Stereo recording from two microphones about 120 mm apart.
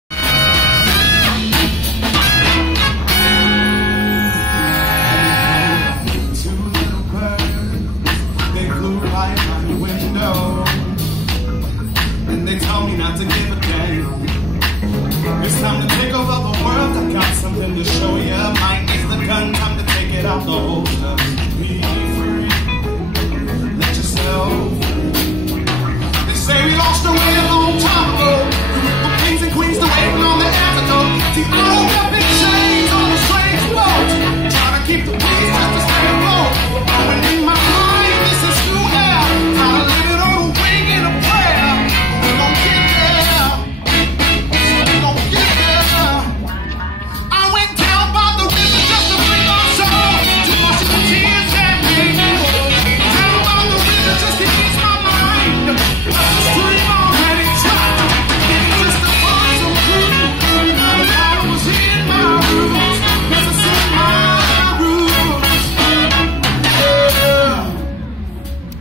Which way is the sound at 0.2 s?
25° left (ahead or behind).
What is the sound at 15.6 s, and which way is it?
Music, 30° right (ahead or behind).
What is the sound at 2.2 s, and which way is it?
Music, 25° left (ahead or behind).